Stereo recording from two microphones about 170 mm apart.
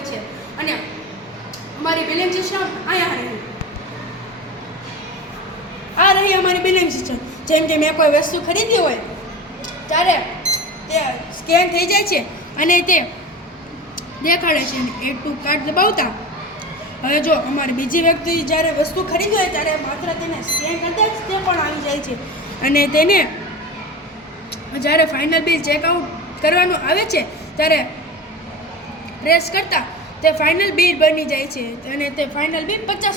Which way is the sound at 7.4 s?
50° left (ahead or behind).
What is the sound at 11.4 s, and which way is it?
A woman's voice, 65° left (ahead or behind).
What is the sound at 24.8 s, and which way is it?
A woman's voice, 70° left (ahead or behind).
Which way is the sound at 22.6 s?
60° left (ahead or behind).